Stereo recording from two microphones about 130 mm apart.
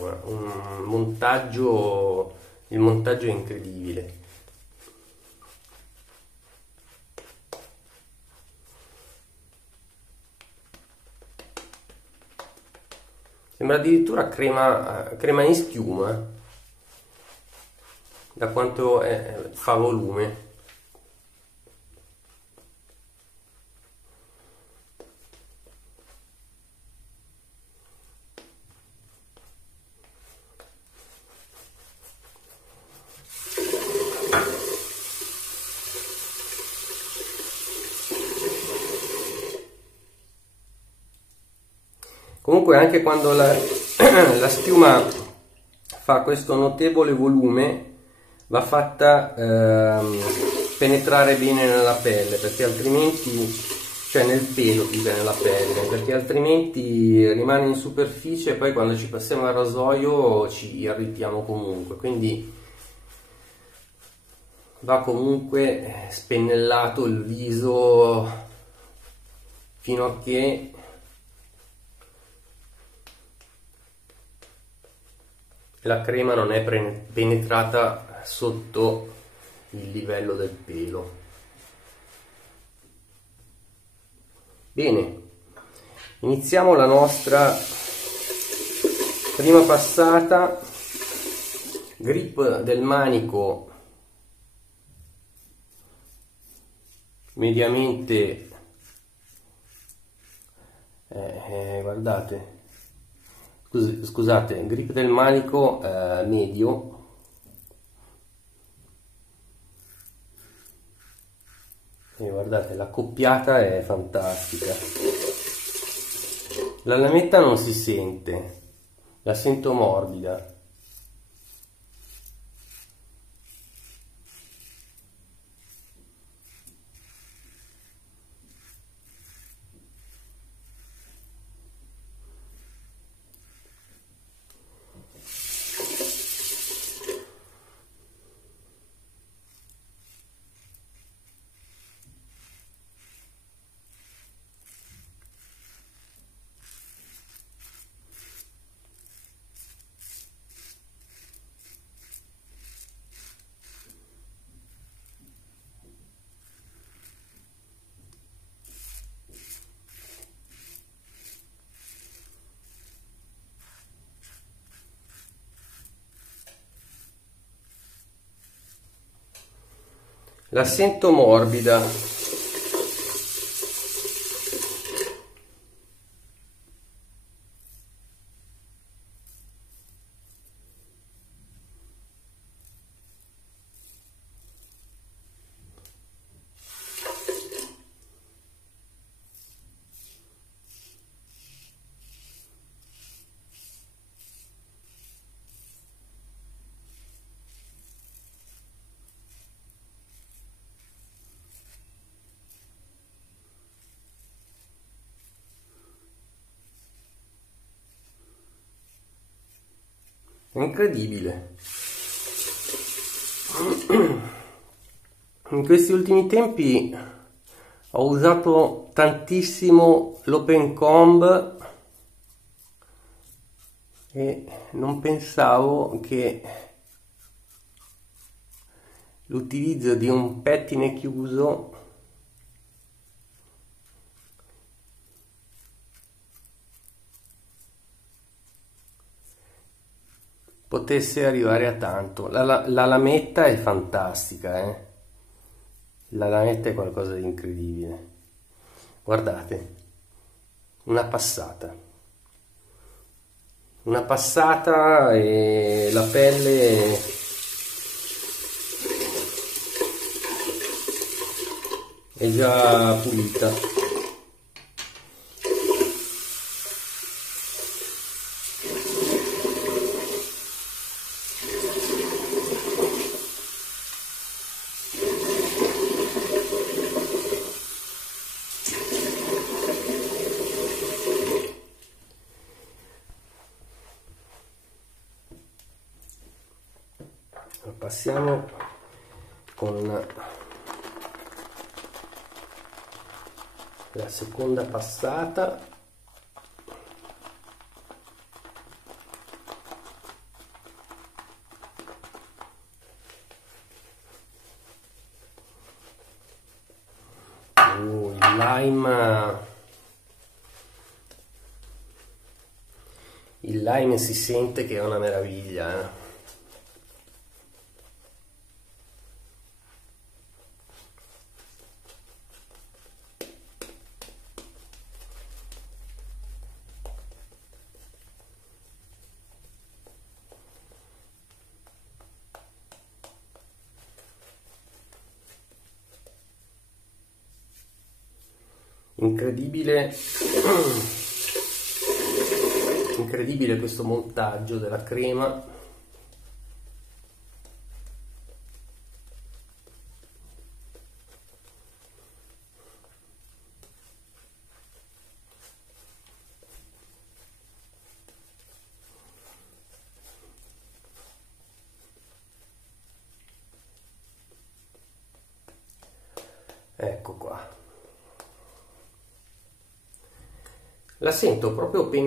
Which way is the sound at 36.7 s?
Centre (ahead or behind).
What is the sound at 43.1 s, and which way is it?
Speech, centre (ahead or behind).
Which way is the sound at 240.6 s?
5° left (ahead or behind).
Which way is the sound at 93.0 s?
Centre (ahead or behind).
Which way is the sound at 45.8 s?
15° left (ahead or behind).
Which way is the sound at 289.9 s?
10° left (ahead or behind).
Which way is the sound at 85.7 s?
Centre (ahead or behind).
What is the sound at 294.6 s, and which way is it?
Speech, 5° right (ahead or behind).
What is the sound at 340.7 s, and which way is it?
Water tap, centre (ahead or behind).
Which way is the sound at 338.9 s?
15° left (ahead or behind).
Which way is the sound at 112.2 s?
40° left (ahead or behind).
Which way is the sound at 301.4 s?
25° left (ahead or behind).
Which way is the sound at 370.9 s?
25° left (ahead or behind).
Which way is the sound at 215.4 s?
Centre (ahead or behind).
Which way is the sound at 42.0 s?
15° left (ahead or behind).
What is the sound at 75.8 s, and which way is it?
Speech, 10° left (ahead or behind).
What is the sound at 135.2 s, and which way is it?
Sink, centre (ahead or behind).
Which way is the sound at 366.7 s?
Centre (ahead or behind).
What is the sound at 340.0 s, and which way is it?
Speech, centre (ahead or behind).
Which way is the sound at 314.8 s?
5° left (ahead or behind).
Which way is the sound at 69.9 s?
20° left (ahead or behind).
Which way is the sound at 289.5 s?
Centre (ahead or behind).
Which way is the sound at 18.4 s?
Centre (ahead or behind).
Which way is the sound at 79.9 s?
15° left (ahead or behind).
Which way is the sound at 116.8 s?
30° left (ahead or behind).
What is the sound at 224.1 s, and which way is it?
Speech, 10° left (ahead or behind).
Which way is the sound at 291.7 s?
45° left (ahead or behind).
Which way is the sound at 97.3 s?
25° left (ahead or behind).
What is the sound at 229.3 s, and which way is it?
Speech, 5° left (ahead or behind).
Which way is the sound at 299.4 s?
25° left (ahead or behind).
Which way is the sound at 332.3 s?
10° left (ahead or behind).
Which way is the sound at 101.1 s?
35° left (ahead or behind).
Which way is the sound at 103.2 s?
30° left (ahead or behind).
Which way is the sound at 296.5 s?
40° left (ahead or behind).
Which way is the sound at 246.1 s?
15° left (ahead or behind).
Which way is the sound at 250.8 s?
Centre (ahead or behind).